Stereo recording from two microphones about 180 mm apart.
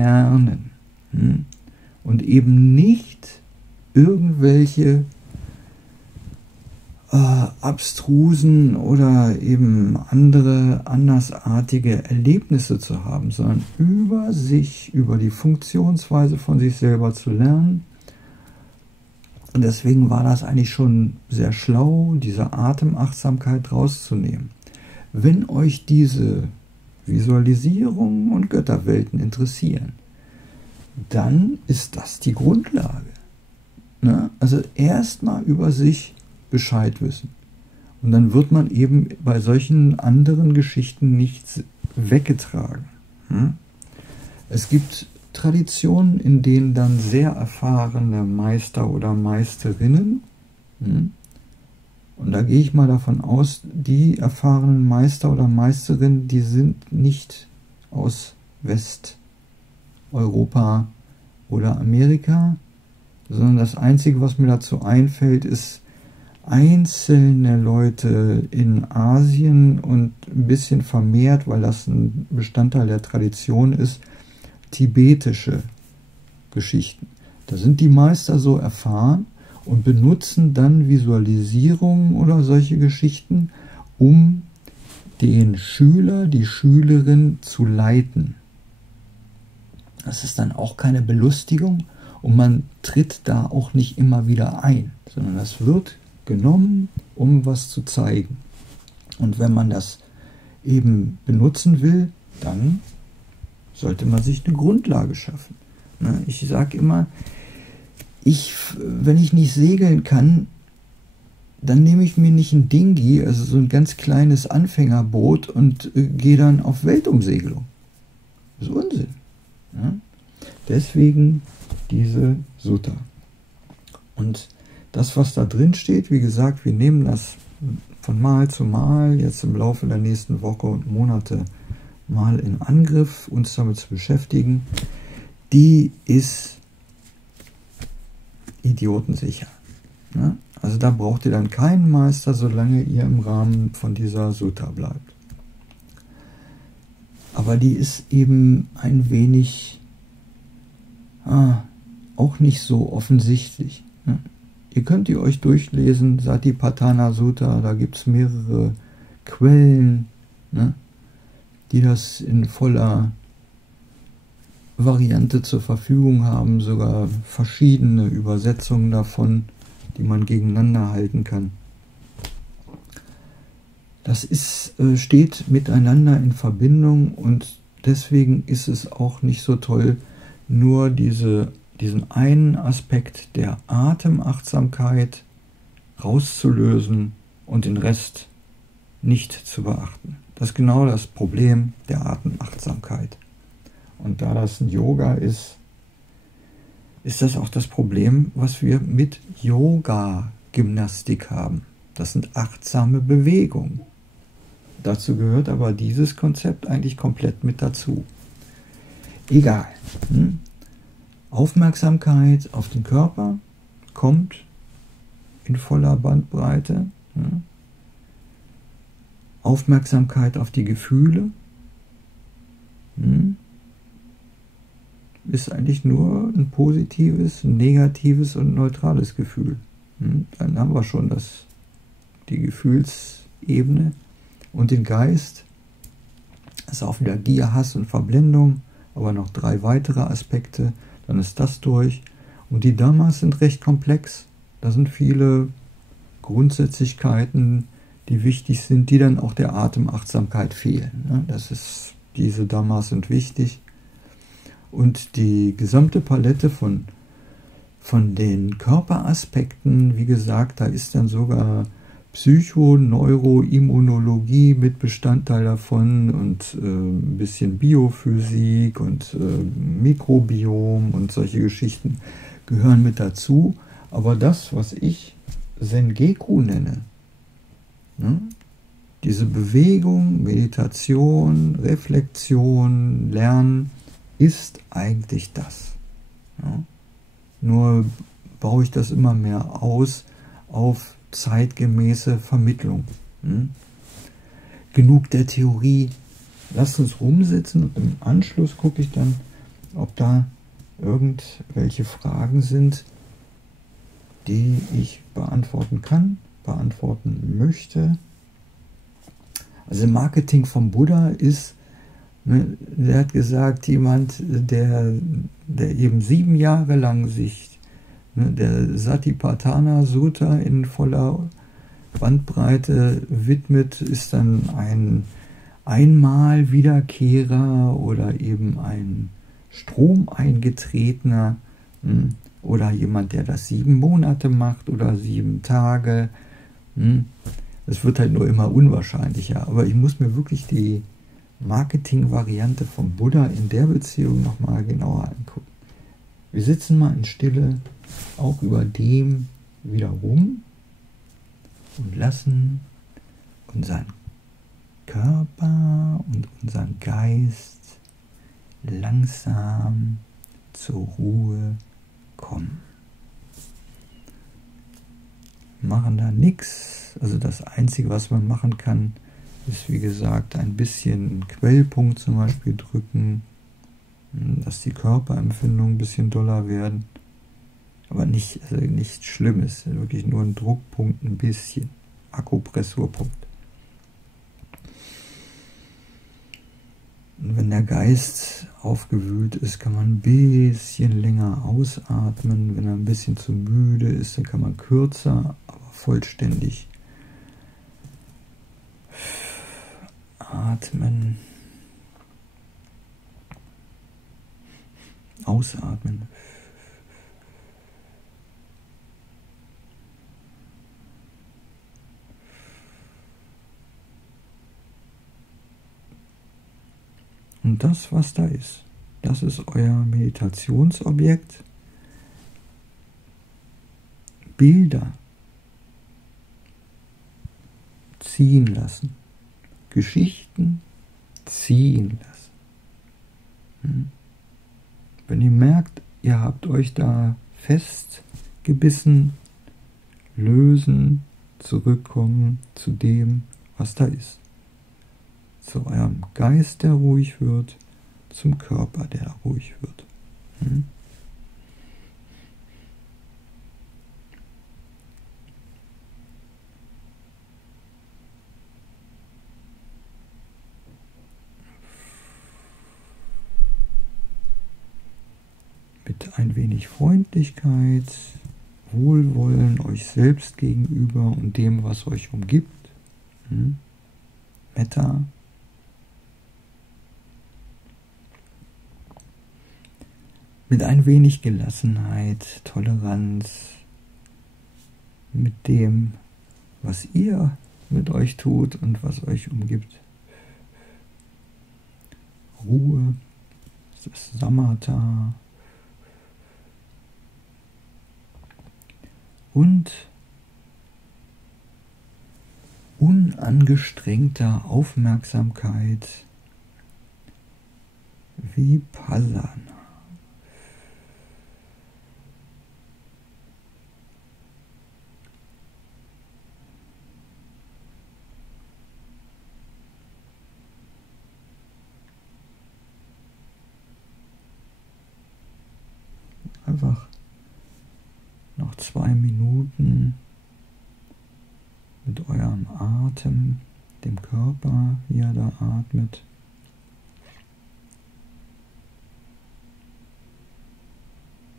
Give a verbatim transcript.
lernen. Hm? Und eben nicht irgendwelche äh, abstrusen oder eben andere andersartige Erlebnisse zu haben, sondern über sich, über die Funktionsweise von sich selber zu lernen. Und deswegen war das eigentlich schon sehr schlau, diese Atemachtsamkeit rauszunehmen. Wenn euch diese Visualisierungen und Götterwelten interessieren, dann ist das die Grundlage. Ne? Also erstmal über sich Bescheid wissen. Und dann wird man eben bei solchen anderen Geschichten nichts weggetragen. Hm? Es gibt Traditionen, in denen dann sehr erfahrene Meister oder Meisterinnen, hm? und da gehe ich mal davon aus, die erfahrenen Meister oder Meisterinnen, die sind nicht aus Westeuropa oder Amerika, sondern das Einzige, was mir dazu einfällt, ist einzelne Leute in Asien und ein bisschen vermehrt, weil das ein Bestandteil der Tradition ist, tibetische Geschichten. Da sind die Meister so erfahren und benutzen dann Visualisierungen oder solche Geschichten, um den Schüler, die Schülerin zu leiten. Das ist dann auch keine Belustigung und man tritt da auch nicht immer wieder ein, sondern das wird genommen, um was zu zeigen. Und wenn man das eben benutzen will, dann sollte man sich eine Grundlage schaffen. Ich sage immer, ich, wenn ich nicht segeln kann, dann nehme ich mir nicht ein Dinghy, also so ein ganz kleines Anfängerboot, und äh, gehe dann auf Weltumsegelung. Das ist Unsinn. Ja? Deswegen diese Sutta. Und das, was da drin steht, wie gesagt, wir nehmen das von Mal zu Mal, jetzt im Laufe der nächsten Woche und Monate mal in Angriff, uns damit zu beschäftigen. Die ist idiotensicher. Ne? Also da braucht ihr dann keinen Meister, solange ihr im Rahmen von dieser Sutta bleibt. Aber die ist eben ein wenig ah, auch nicht so offensichtlich. Ne? Ihr könnt die euch durchlesen, Satipatthana Sutta, da gibt es mehrere Quellen, ne, die das in voller Variante zur Verfügung haben, sogar verschiedene Übersetzungen davon, die man gegeneinander halten kann. Das ist, äh, steht miteinander in Verbindung und deswegen ist es auch nicht so toll, nur diese, diesen einen Aspekt der Atemachtsamkeit rauszulösen und den Rest nicht zu beachten. Das ist genau das Problem der Atemachtsamkeit. Und da das ein Yoga ist, ist das auch das Problem, was wir mit Yoga-Gymnastik haben. Das sind achtsame Bewegungen. Dazu gehört aber dieses Konzept eigentlich komplett mit dazu. Egal. Hm? Aufmerksamkeit auf den Körper kommt in voller Bandbreite. Hm? Aufmerksamkeit auf die Gefühle hm? ist eigentlich nur ein positives, ein negatives und ein neutrales Gefühl. Hm? Dann haben wir schon das, die Gefühlsebene und den Geist. Das ist auch wieder Gier, Hass und Verblendung, aber noch drei weitere Aspekte. Dann ist das durch. Und die Dhammas sind recht komplex. Da sind viele Grundsätzlichkeiten, die wichtig sind, die dann auch der Atemachtsamkeit fehlen. Das ist, diese Dhammas sind wichtig. Und die gesamte Palette von, von den Körperaspekten, wie gesagt, da ist dann sogar Psycho-, Neuro-, Immunologie mit Bestandteil davon und äh, ein bisschen Biophysik und äh, Mikrobiom und solche Geschichten gehören mit dazu. Aber das, was ich Sengeku nenne, ne? Diese Bewegung, Meditation, Reflexion, Lernen, ist eigentlich das. Ja? Nur baue ich das immer mehr aus auf zeitgemäße Vermittlung. Hm? Genug der Theorie. Lasst uns rumsitzen und im Anschluss gucke ich dann, ob da irgendwelche Fragen sind, die ich beantworten kann, beantworten möchte. Also Marketing vom Buddha ist, ne, er hat gesagt, jemand, der, der eben sieben Jahre lang sich ne, der Satipatthana Sutta in voller Bandbreite widmet, ist dann ein einmal Wiederkehrer oder eben ein Stromeingetretener hm, oder jemand, der das sieben Monate macht oder sieben Tage. Hm. Es wird halt nur immer unwahrscheinlicher. Aber ich muss mir wirklich die Marketing-Variante vom Buddha in der Beziehung nochmal genauer angucken. Wir sitzen mal in Stille auch über dem wieder rum und lassen unseren Körper und unseren Geist langsam zur Ruhe kommen. Machen da nichts. Also das Einzige, was man machen kann, ist wie gesagt ein bisschen Quellpunkt zum Beispiel drücken, dass die Körperempfindungen ein bisschen doller werden. Aber nicht, also nichts Schlimmes, wirklich nur ein Druckpunkt, ein bisschen. Akupressurpunkt. Und wenn der Geist aufgewühlt ist, kann man ein bisschen länger ausatmen. Wenn er ein bisschen zu müde ist, dann kann man kürzer, aber vollständig atmen. Ausatmen. Und das, was da ist, das ist euer Meditationsobjekt. Bilder ziehen lassen. Geschichten ziehen lassen. Hm. Wenn ihr merkt, ihr habt euch da festgebissen, lösen, zurückkommen zu dem, was da ist. Zu eurem Geist, der ruhig wird, zum Körper, der ruhig wird. Hm? Mit ein wenig Freundlichkeit, Wohlwollen euch selbst gegenüber und dem, was euch umgibt. Hm? Metta. Mit ein wenig Gelassenheit, Toleranz, mit dem, was ihr mit euch tut und was euch umgibt. Ruhe, das Samatha. Und unangestrengter Aufmerksamkeit, Vipassana. Einfach noch zwei Minuten mit eurem Atem, dem Körper, wie er da atmet.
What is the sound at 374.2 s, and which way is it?
Speech, 15° right (ahead or behind).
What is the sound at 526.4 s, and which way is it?
Speech, 20° right (ahead or behind).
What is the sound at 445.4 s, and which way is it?
Speech, 10° right (ahead or behind).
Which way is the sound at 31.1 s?
25° right (ahead or behind).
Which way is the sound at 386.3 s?
15° right (ahead or behind).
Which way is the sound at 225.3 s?
15° right (ahead or behind).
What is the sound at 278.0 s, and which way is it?
Speech, 15° right (ahead or behind).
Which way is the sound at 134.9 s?
20° right (ahead or behind).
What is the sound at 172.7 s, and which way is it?
Biting, 10° right (ahead or behind).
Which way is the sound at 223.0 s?
15° right (ahead or behind).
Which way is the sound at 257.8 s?
15° right (ahead or behind).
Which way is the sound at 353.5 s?
15° right (ahead or behind).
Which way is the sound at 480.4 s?
10° right (ahead or behind).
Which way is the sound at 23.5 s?
15° right (ahead or behind).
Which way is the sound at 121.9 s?
30° right (ahead or behind).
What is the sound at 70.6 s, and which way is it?
Speech, 20° right (ahead or behind).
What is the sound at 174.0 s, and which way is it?
Speech, 20° right (ahead or behind).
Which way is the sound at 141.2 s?
15° right (ahead or behind).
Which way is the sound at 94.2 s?
25° right (ahead or behind).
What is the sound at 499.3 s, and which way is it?
Speech, 10° right (ahead or behind).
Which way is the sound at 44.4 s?
20° right (ahead or behind).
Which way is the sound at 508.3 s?
15° right (ahead or behind).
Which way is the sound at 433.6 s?
5° right (ahead or behind).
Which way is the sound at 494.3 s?
10° right (ahead or behind).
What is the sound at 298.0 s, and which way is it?
Speech, 30° right (ahead or behind).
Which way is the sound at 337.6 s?
15° right (ahead or behind).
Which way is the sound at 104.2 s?
15° right (ahead or behind).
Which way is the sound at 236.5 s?
15° right (ahead or behind).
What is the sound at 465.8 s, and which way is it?
Speech, 10° right (ahead or behind).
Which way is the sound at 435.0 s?
10° right (ahead or behind).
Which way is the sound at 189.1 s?
10° right (ahead or behind).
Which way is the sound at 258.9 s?
15° right (ahead or behind).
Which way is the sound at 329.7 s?
25° right (ahead or behind).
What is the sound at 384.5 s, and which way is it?
Snort, 20° right (ahead or behind).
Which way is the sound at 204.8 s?
20° right (ahead or behind).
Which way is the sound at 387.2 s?
15° right (ahead or behind).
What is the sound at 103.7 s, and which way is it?
Speech, 25° right (ahead or behind).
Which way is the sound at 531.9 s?
10° right (ahead or behind).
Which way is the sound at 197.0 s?
10° right (ahead or behind).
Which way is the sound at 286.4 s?
15° right (ahead or behind).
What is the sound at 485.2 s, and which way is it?
Speech, 10° right (ahead or behind).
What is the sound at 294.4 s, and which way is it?
Speech, 15° right (ahead or behind).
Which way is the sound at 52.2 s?
20° right (ahead or behind).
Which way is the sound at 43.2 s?
15° right (ahead or behind).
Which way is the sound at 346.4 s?
25° right (ahead or behind).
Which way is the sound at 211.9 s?
20° right (ahead or behind).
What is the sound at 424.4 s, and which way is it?
Speech, 10° right (ahead or behind).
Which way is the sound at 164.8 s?
20° right (ahead or behind).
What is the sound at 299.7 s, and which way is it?
Speech, 20° right (ahead or behind).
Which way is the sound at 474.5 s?
10° right (ahead or behind).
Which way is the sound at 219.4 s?
20° right (ahead or behind).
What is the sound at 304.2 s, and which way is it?
Speech, 20° right (ahead or behind).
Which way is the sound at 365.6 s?
15° right (ahead or behind).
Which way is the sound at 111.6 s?
20° right (ahead or behind).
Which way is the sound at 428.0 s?
10° right (ahead or behind).